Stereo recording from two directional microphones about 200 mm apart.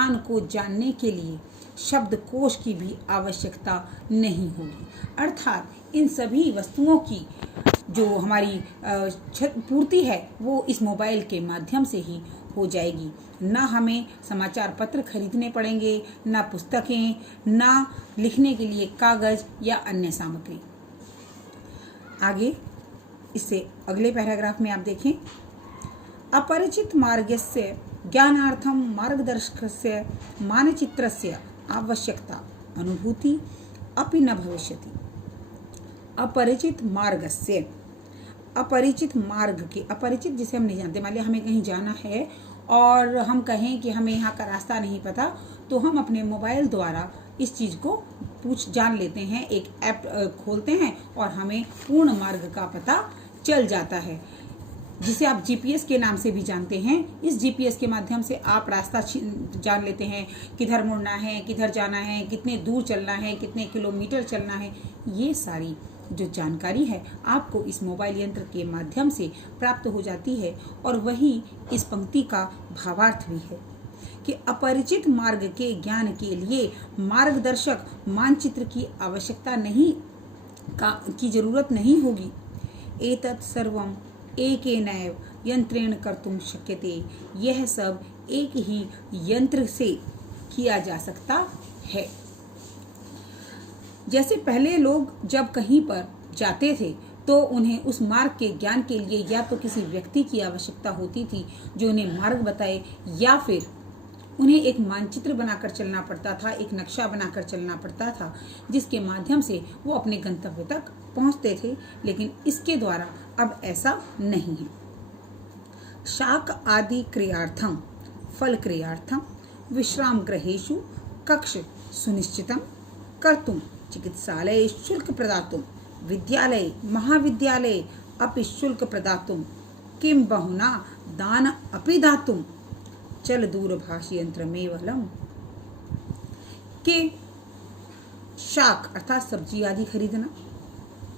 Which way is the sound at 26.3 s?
55° right (ahead or behind).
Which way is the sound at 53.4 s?
55° right (ahead or behind).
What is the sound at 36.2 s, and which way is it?
A woman's voice, 55° right (ahead or behind).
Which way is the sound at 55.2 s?
55° right (ahead or behind).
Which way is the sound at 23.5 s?
55° right (ahead or behind).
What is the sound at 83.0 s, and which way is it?
A woman's voice, 55° right (ahead or behind).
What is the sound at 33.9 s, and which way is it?
A woman's voice, 55° right (ahead or behind).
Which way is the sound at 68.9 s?
55° right (ahead or behind).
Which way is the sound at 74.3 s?
55° right (ahead or behind).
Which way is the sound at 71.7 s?
55° right (ahead or behind).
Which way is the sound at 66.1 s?
55° right (ahead or behind).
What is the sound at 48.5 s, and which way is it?
A woman's voice, 55° right (ahead or behind).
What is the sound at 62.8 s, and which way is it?
A woman's voice, 55° right (ahead or behind).